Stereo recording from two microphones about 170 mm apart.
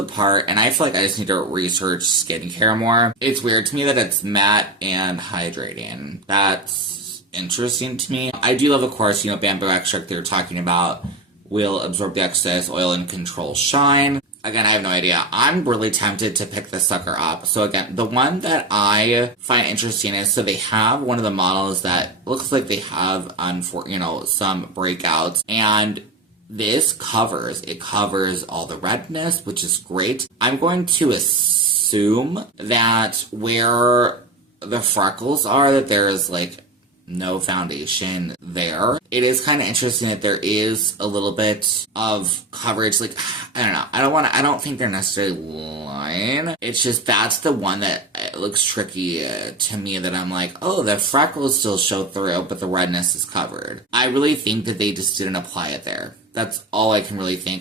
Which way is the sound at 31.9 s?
30° right (ahead or behind).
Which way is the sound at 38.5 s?
25° right (ahead or behind).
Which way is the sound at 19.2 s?
25° right (ahead or behind).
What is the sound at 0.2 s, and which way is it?
Speech, 25° right (ahead or behind).